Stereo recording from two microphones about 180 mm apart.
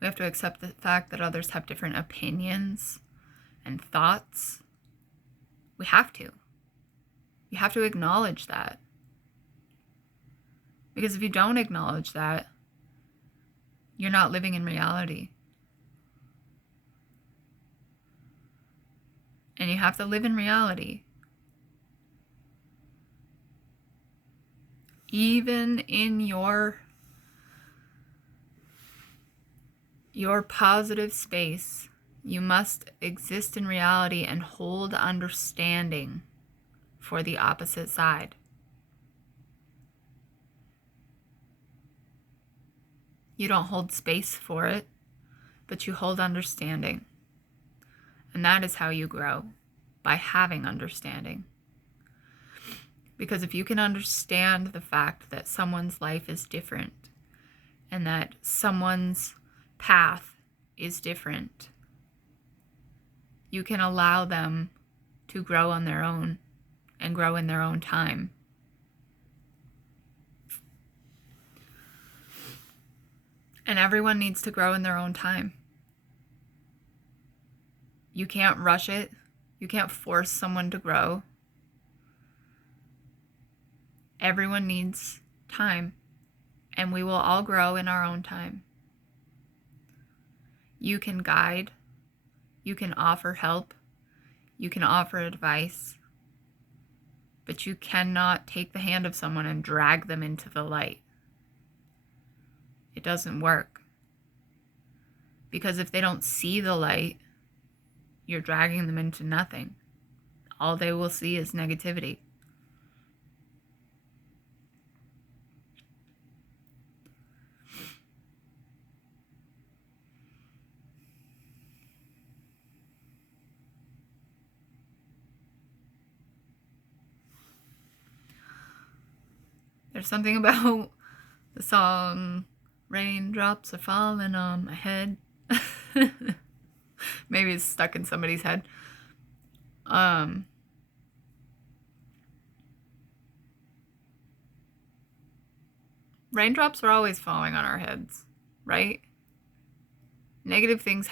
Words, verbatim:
We have to accept the fact that others have different opinions and thoughts. We have to. You have to acknowledge that. Because if you don't acknowledge that, you're not living in reality. And you have to live in reality. Even in your, your positive space, you must exist in reality and hold understanding for the opposite side. You don't hold space for it, but you hold understanding. And that is how you grow, by having understanding. Because if you can understand the fact that someone's life is different and that someone's path is different, you can allow them to grow on their own and grow in their own time. And everyone needs to grow in their own time. You can't rush it. You can't force someone to grow. Everyone needs time, and we will all grow in our own time. You can guide. You can offer help. You can offer advice. But you cannot take the hand of someone and drag them into the light. It doesn't work. Because if they don't see the light, you're dragging them into nothing. All they will see is negativity. There's something about the song, raindrops are falling on my head. Maybe it's stuck in somebody's head. Um, raindrops are always falling on our heads, right? Negative things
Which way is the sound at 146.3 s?
10° left (ahead or behind).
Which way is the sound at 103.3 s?
10° left (ahead or behind).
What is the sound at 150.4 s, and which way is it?
Speech, 5° left (ahead or behind).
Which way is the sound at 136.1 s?
5° left (ahead or behind).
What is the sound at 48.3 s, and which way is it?
Speech, 10° left (ahead or behind).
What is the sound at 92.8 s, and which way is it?
Speech, 10° left (ahead or behind).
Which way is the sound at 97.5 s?
10° left (ahead or behind).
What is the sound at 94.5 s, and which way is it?
Speech, 10° left (ahead or behind).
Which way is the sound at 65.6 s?
10° left (ahead or behind).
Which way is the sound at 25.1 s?
10° left (ahead or behind).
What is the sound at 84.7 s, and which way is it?
Speech, 40° right (ahead or behind).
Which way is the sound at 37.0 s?
10° left (ahead or behind).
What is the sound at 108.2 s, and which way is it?
Speech, 5° left (ahead or behind).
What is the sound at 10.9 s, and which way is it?
Speech, 10° left (ahead or behind).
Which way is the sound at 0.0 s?
10° left (ahead or behind).